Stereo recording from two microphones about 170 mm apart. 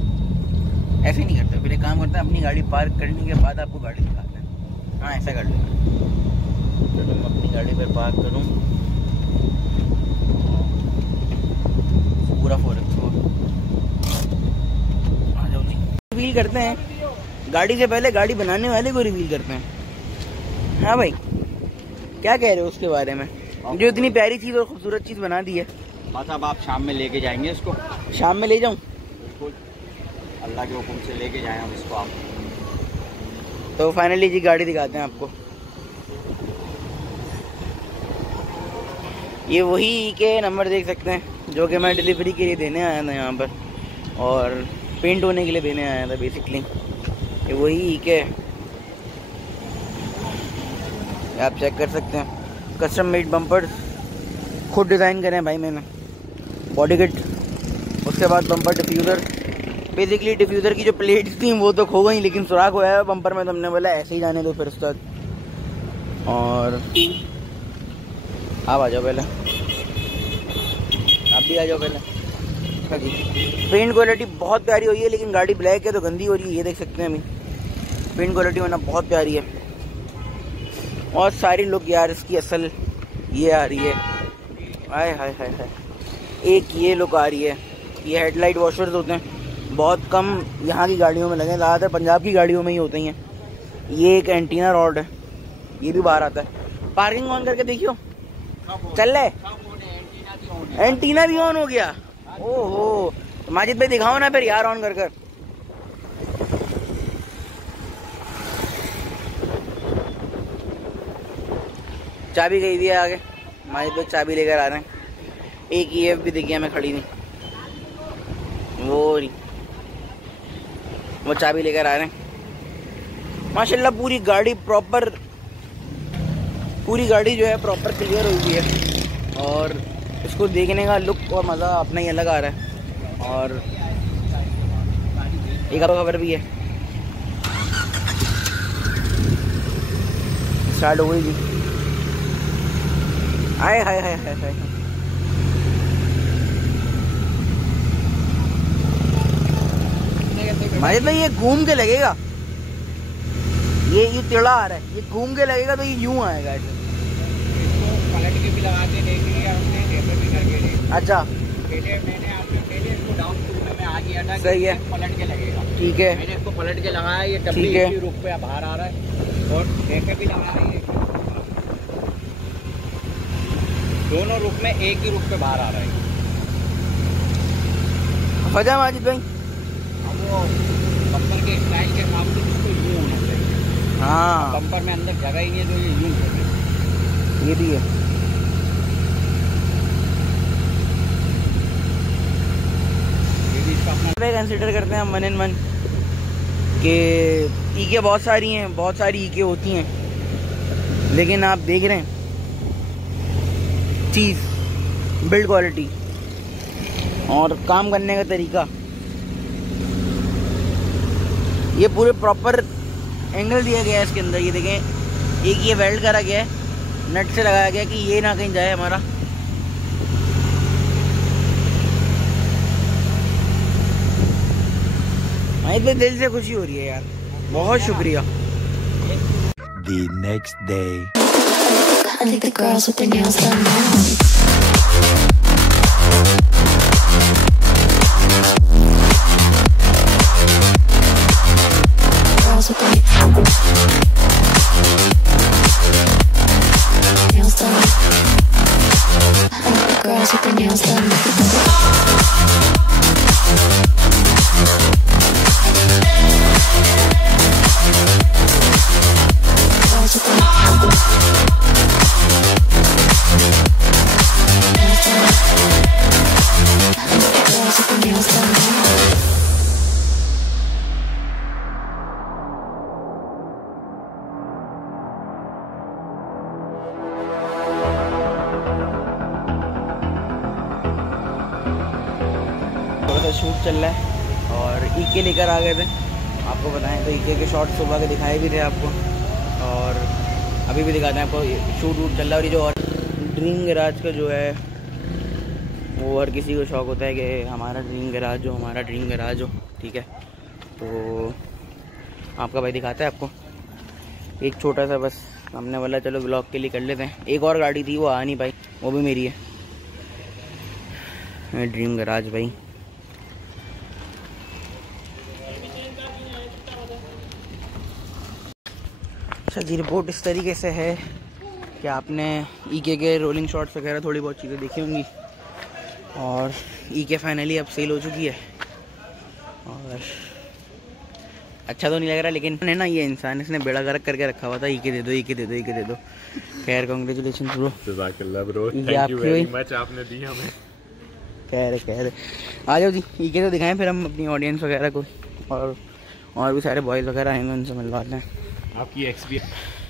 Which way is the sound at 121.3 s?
5° left (ahead or behind).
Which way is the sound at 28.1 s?
30° right (ahead or behind).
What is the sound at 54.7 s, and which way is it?
Speech, 15° right (ahead or behind).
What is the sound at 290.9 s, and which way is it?
Speech, centre (ahead or behind).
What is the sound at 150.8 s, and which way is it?
Speech, 15° right (ahead or behind).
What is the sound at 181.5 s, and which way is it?
Speech, 65° right (ahead or behind).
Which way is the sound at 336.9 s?
15° left (ahead or behind).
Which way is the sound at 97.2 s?
30° right (ahead or behind).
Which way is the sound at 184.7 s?
55° right (ahead or behind).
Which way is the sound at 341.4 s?
25° left (ahead or behind).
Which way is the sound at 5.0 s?
15° right (ahead or behind).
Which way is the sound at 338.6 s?
Centre (ahead or behind).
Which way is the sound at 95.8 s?
15° right (ahead or behind).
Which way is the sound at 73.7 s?
5° right (ahead or behind).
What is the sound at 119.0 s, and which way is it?
Speech, 5° right (ahead or behind).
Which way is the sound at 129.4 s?
5° right (ahead or behind).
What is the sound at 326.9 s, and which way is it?
Speech, 10° right (ahead or behind).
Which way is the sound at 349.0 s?
55° left (ahead or behind).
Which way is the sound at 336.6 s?
Centre (ahead or behind).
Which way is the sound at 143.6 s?
10° right (ahead or behind).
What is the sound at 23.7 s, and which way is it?
A man's voice, 10° right (ahead or behind).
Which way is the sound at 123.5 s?
5° right (ahead or behind).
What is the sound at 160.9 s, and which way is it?
Speech, 20° right (ahead or behind).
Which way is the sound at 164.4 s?
15° right (ahead or behind).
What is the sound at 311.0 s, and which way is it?
Speech, 10° right (ahead or behind).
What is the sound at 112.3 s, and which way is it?
Speech, 10° right (ahead or behind).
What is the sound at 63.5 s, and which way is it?
A man's voice, 10° right (ahead or behind).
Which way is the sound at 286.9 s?
15° right (ahead or behind).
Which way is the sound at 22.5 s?
35° right (ahead or behind).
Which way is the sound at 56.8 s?
10° right (ahead or behind).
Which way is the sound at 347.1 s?
25° right (ahead or behind).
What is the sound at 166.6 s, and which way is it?
Speech, 5° right (ahead or behind).